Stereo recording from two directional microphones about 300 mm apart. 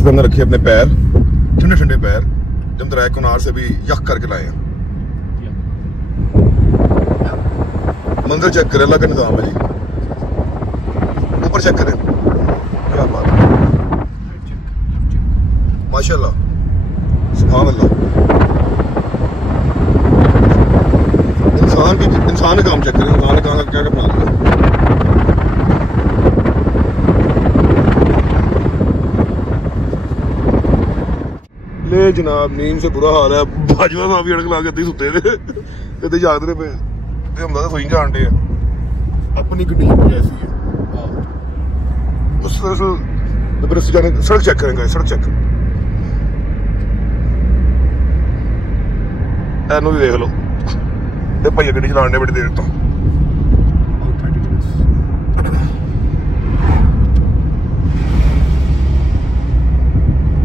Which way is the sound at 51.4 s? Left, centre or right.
Centre.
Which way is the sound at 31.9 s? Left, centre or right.
Centre.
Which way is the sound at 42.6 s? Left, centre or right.
Centre.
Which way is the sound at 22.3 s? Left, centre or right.
Left.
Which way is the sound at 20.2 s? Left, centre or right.
Centre.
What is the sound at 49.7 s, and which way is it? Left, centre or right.
Speech, centre.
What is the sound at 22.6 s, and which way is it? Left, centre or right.
Wind noise, centre.